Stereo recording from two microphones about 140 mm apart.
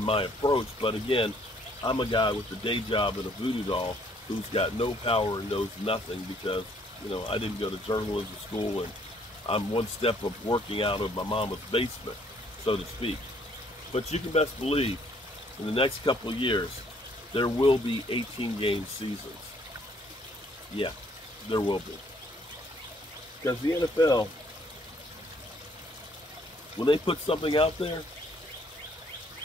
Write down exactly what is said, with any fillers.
my approach. But again, I'm a guy with a day job and a voodoo doll who's got no power and knows nothing because, you know, I didn't go to journalism school, and I'm one step of working out of my mama's basement, so to speak. But you can best believe in the next couple of years, there will be eighteen game seasons. Yeah, there will be. Because the N F L, when they put something out there,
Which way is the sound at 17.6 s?
40° left (ahead or behind).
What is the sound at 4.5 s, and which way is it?
Speech, 45° left (ahead or behind).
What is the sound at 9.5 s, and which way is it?
Speech, 40° left (ahead or behind).